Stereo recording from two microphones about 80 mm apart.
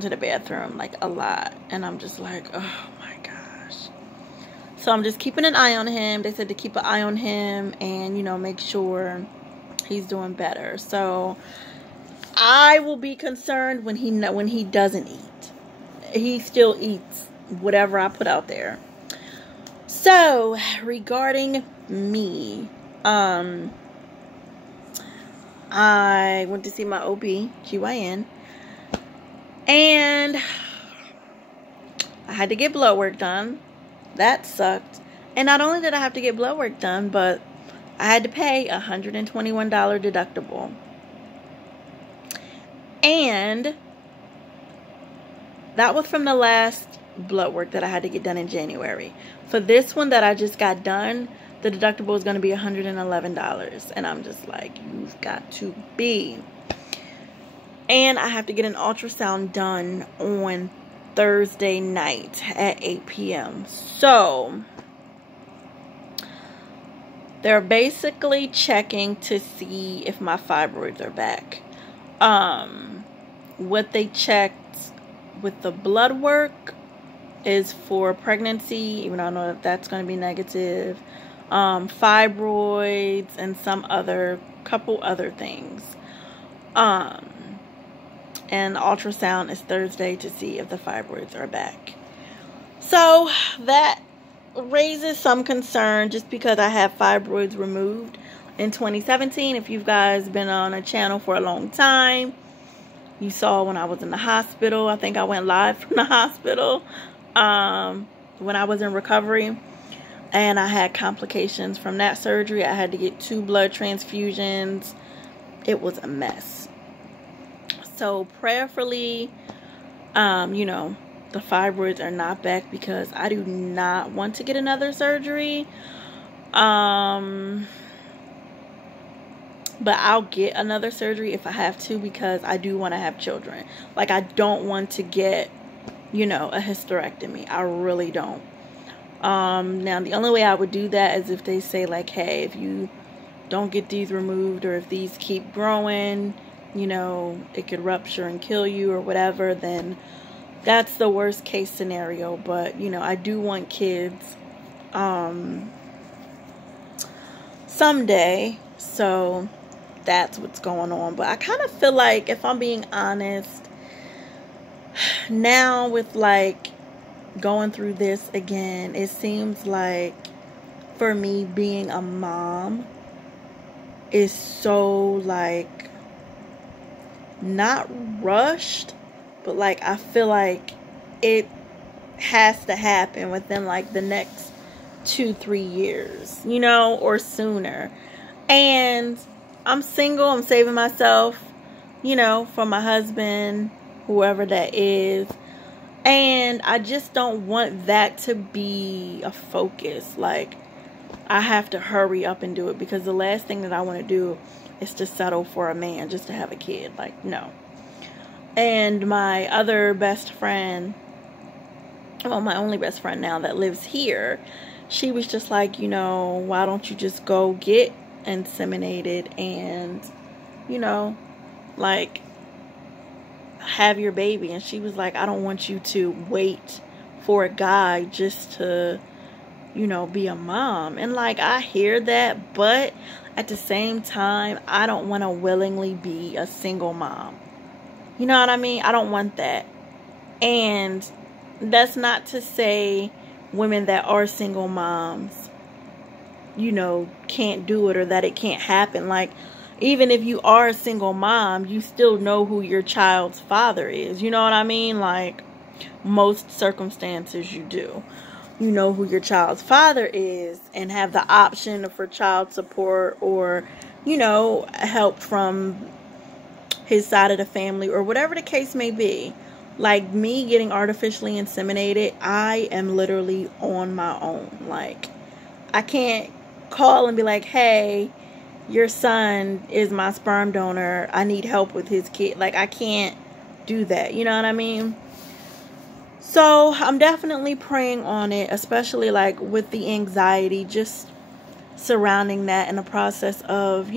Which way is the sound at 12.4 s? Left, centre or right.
Centre.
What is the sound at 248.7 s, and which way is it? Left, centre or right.
Speech, right.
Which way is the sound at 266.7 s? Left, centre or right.
Centre.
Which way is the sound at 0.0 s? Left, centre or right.
Centre.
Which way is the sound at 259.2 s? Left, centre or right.
Centre.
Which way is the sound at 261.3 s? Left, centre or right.
Right.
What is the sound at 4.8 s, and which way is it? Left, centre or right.
Speech, centre.